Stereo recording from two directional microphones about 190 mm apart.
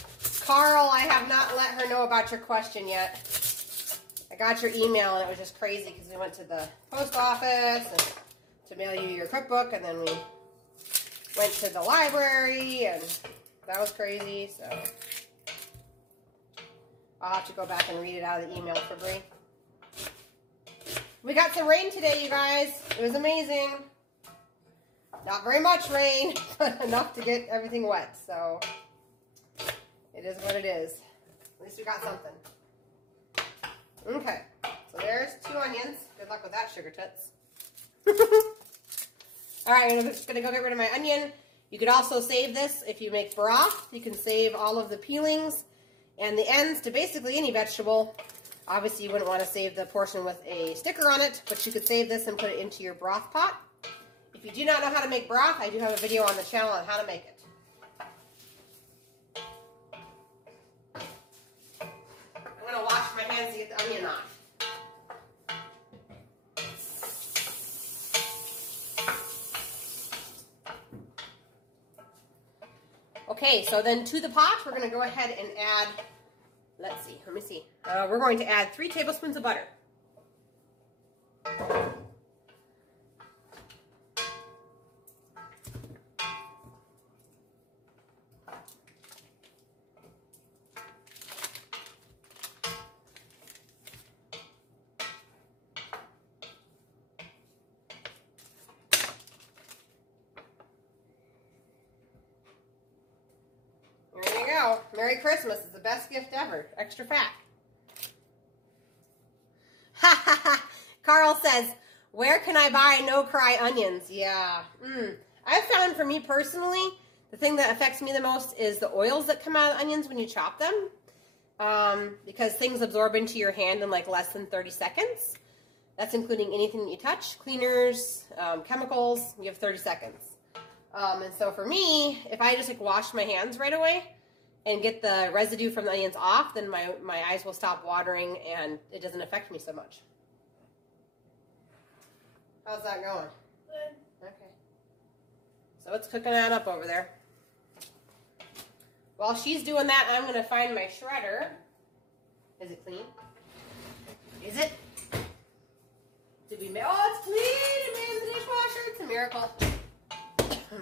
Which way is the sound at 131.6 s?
20° left (ahead or behind).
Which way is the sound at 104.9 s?
20° left (ahead or behind).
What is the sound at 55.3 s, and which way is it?
A woman's voice, 20° left (ahead or behind).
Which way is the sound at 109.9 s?
20° left (ahead or behind).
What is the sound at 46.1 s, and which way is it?
A woman's voice, 20° left (ahead or behind).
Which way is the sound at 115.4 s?
15° left (ahead or behind).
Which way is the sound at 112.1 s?
20° left (ahead or behind).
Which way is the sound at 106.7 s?
20° left (ahead or behind).